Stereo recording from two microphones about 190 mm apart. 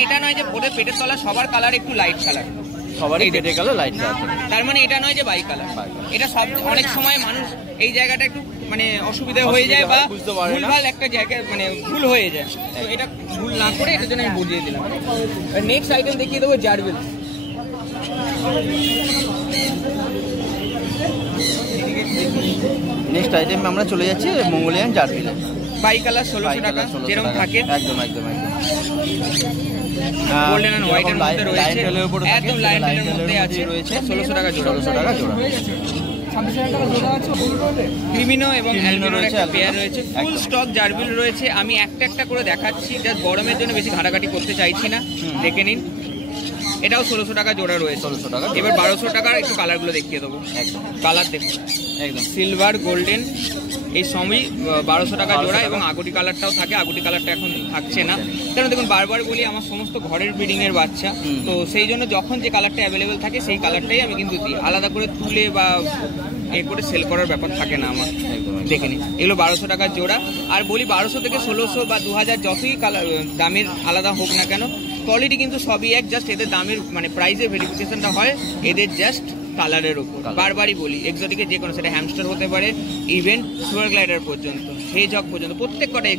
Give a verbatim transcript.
এটা নয় যে ওদের পেটের তলা সবার কালার একটু লাইট কালার, সবারই পেটের কালার লাইট কালার, তার মানে এটা নয় যে বাই কালার। এটা সব অনেক সময় মানুষ এই জায়গাটা একটু মানে অসুবিধা হয়ে যায় বা ভুলভাল একটা জায়গায় মানে ভুল হয়ে যায়, তো এটা ভুল না করে এটার জন্য আমি বুঝিয়ে দিলাম। নেক্সট আইটেম দেখিয়ে দেবো জারবেল। নেক্সট আইটেম আমরা চলে যাচ্ছি মঙ্গোলিয়ান জারবেল, বাই কালার ষোলোশো টাকা যেরকম থাকে, একদম একদম একদম গোল্ডেন এন্ড হোয়াইট এর মধ্যে রয়েছে, একদম লাইন এর মধ্যে আছে, রয়েছে ষোলোশো টাকা জোড়া, ষোলোশো টাকা জোড়া। ক্রিমিনো এবং অ্যালবিনোর একটা পেয়ার রয়েছে, ফুল স্টক জারবেল রয়েছে। আমি একটা একটা করে দেখাচ্ছি, জাস্ট গরমের জন্য বেশি ঘাটাঘাটি করতে চাইছি না, দেখে নিন। এটাও ষোলোশো টাকা জোড়া রয়েছে, ষোলোশো টাকা। এবার বারোশো টাকার একটু কালারগুলো দেখিয়ে দেবো, একদম কালার দেখুন, একদম সিলভার গোল্ডেন এই সময় বারোশো টাকা জোড়া, এবং আগুটি কালারটাও থাকে, আগুটি কালারটা এখন থাকছে না, কারণ দেখুন বারবার বলি আমার সমস্ত ঘরের ব্রিডিং এর বাচ্চা, তো সেই জন্য যখন যে কালারটা অ্যাভেলেবেল থাকে সেই কালারটাই আমি কিন্তু দিই, আলাদা করে তুলে বা এ করে সেল করার ব্যাপার থাকে না আমার। দেখে নিন এগুলো বারোশো টাকার জোড়া। আর বলি বারোশো থেকে ষোলোশো বা দু হাজার যতই কালার দামের আলাদা হোক না কেন, কোয়ালিটি কিন্তু সবই এক, জাস্ট এদের দামের মানে প্রাইসের ভেরিফিকেশনটা হয় এদের জাস্ট কালারের উপর। বারবারই বলি এক্সোটিকের যে কোনো, সেটা হ্যামস্টার হতে পারে ইভেন সুপার গ্লাইডার পর্যন্ত, হেজহগ পর্যন্ত, প্রত্যেক কটা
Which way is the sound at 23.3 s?
5° left (ahead or behind).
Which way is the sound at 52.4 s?
45° left (ahead or behind).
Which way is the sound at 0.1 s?
45° left (ahead or behind).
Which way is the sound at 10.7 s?
55° left (ahead or behind).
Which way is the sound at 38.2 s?
45° left (ahead or behind).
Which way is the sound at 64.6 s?
50° left (ahead or behind).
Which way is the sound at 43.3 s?
50° left (ahead or behind).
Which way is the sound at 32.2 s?
50° left (ahead or behind).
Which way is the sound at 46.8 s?
50° left (ahead or behind).